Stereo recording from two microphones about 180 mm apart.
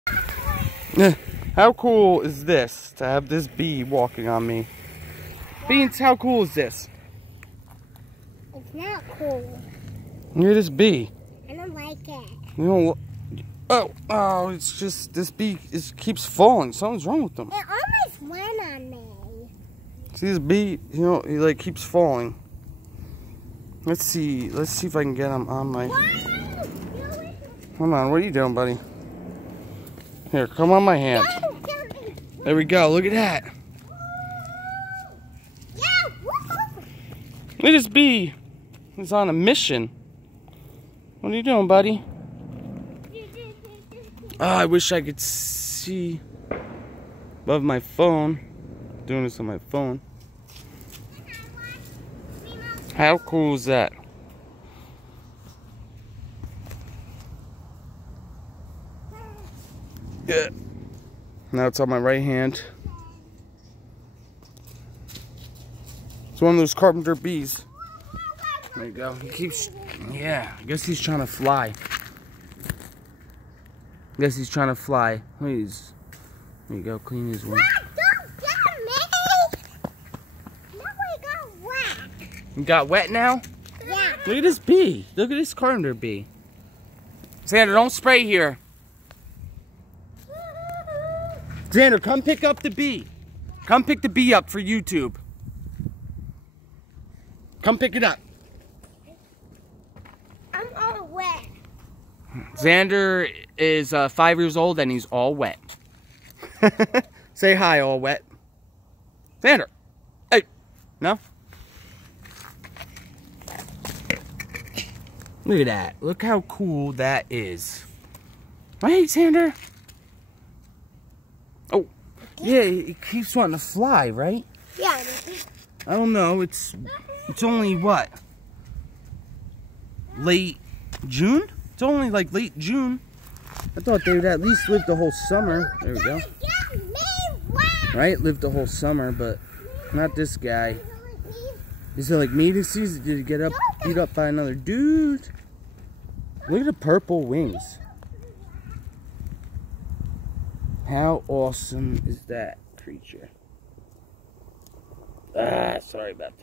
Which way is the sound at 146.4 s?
65° right (ahead or behind).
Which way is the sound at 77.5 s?
65° right (ahead or behind).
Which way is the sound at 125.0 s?
40° right (ahead or behind).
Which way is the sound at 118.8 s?
5° right (ahead or behind).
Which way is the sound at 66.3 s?
5° left (ahead or behind).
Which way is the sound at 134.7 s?
90° right.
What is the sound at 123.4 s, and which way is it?
Speech, 55° right (ahead or behind).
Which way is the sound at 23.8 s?
10° right (ahead or behind).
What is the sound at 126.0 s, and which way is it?
A child's voice, 70° right (ahead or behind).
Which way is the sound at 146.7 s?
45° right (ahead or behind).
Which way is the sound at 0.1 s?
65° right (ahead or behind).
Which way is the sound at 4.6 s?
70° right (ahead or behind).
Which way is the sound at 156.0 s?
50° right (ahead or behind).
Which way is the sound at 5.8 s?
15° right (ahead or behind).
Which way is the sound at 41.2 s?
5° left (ahead or behind).